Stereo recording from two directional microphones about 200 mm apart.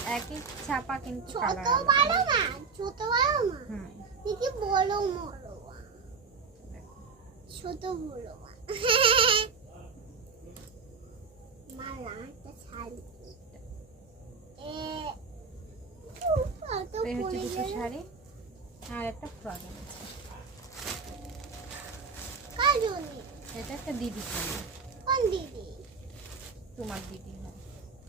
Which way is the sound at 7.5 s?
25° right (ahead or behind).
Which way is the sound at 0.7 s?
Centre (ahead or behind).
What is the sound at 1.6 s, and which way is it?
A child's voice, 20° right (ahead or behind).